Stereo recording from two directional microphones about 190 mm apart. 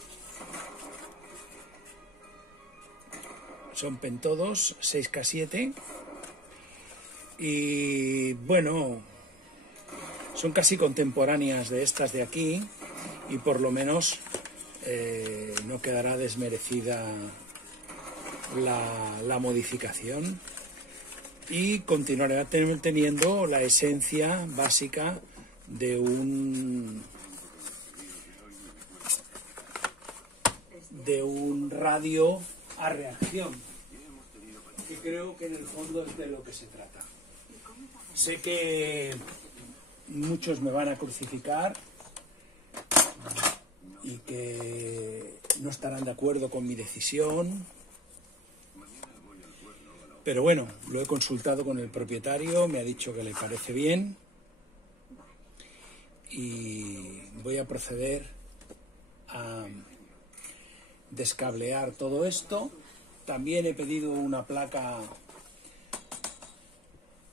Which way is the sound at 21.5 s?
40° right (ahead or behind).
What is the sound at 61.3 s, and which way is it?
Speech, 40° right (ahead or behind).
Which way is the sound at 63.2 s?
35° right (ahead or behind).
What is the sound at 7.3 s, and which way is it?
Speech, 45° right (ahead or behind).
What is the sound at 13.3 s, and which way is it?
Speech, 45° right (ahead or behind).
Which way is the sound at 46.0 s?
30° right (ahead or behind).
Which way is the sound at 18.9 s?
45° right (ahead or behind).